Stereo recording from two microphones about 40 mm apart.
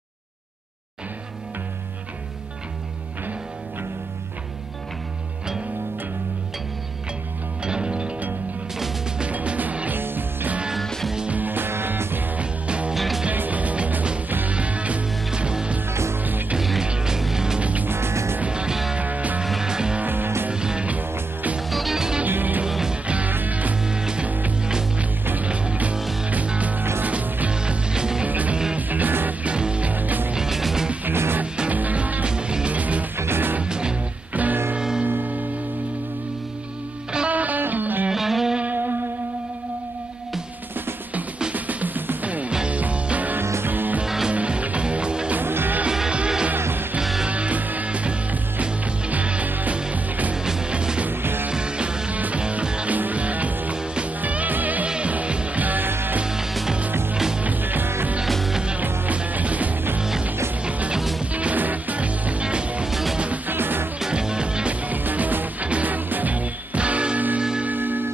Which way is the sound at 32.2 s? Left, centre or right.
Right.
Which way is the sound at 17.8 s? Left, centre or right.
Right.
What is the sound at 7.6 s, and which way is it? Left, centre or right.
Music, right.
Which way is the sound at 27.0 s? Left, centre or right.
Right.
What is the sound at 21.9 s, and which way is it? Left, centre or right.
Music, centre.